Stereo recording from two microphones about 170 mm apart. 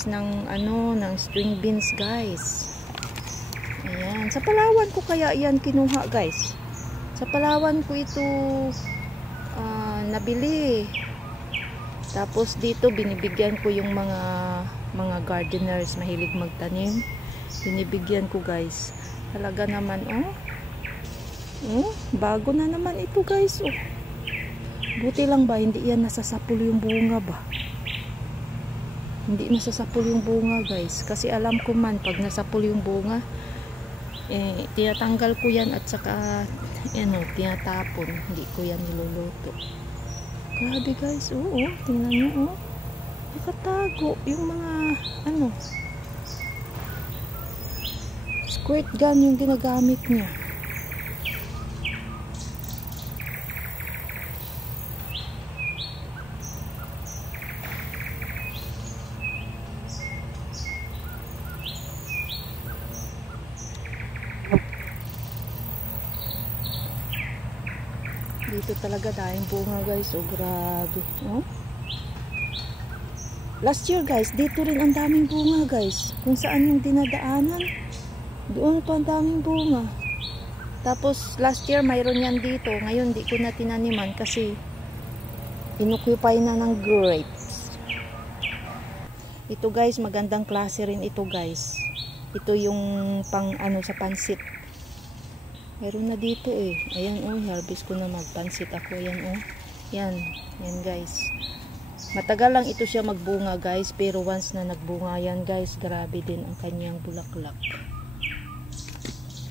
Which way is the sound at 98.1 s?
20° right (ahead or behind).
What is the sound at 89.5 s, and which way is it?
Speech, 35° right (ahead or behind).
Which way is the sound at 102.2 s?
20° right (ahead or behind).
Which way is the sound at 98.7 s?
Centre (ahead or behind).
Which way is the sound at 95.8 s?
45° right (ahead or behind).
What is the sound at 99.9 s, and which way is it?
Speech, 25° right (ahead or behind).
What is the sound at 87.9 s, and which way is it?
Bird vocalization, centre (ahead or behind).